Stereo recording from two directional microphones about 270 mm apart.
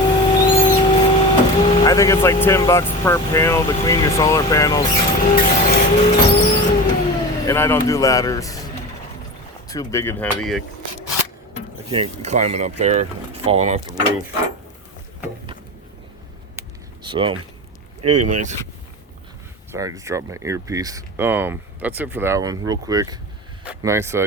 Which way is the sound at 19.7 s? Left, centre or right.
Centre.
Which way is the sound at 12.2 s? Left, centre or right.
Right.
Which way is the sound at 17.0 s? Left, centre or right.
Centre.